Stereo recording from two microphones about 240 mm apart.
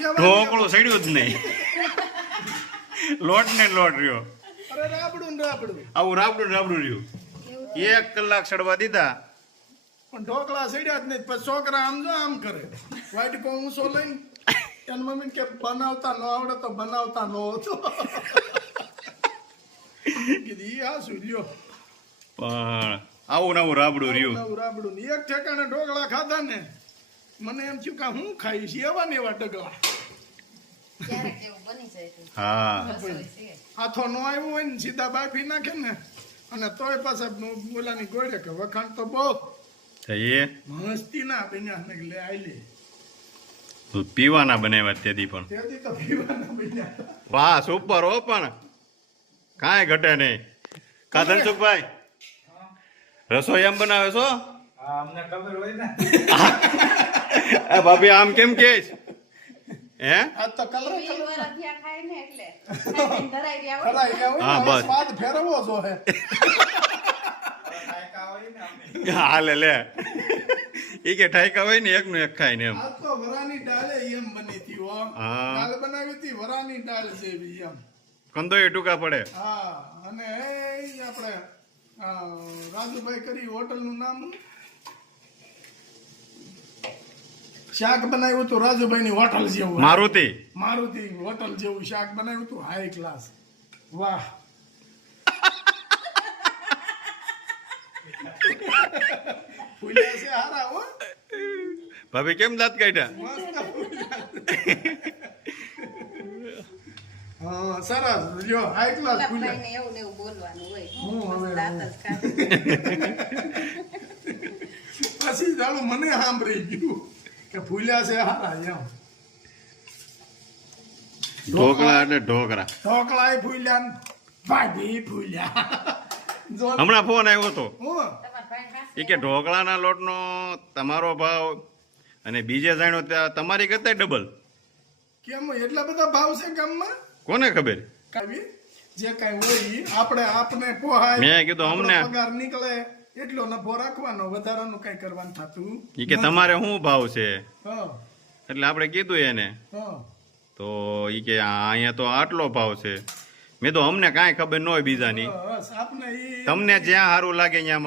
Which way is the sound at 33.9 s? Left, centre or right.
Centre.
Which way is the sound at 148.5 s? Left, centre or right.
Centre.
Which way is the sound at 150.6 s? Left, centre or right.
Centre.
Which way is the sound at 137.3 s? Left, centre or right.
Centre.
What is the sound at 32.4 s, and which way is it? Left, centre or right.
A man's voice, centre.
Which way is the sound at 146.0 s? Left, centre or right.
Centre.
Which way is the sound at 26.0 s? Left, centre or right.
Centre.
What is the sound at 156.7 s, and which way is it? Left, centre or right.
Speech, centre.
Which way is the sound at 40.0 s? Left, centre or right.
Centre.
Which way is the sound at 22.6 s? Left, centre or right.
Centre.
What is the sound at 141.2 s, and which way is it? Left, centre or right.
Speech, centre.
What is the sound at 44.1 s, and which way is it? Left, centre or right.
Speech, centre.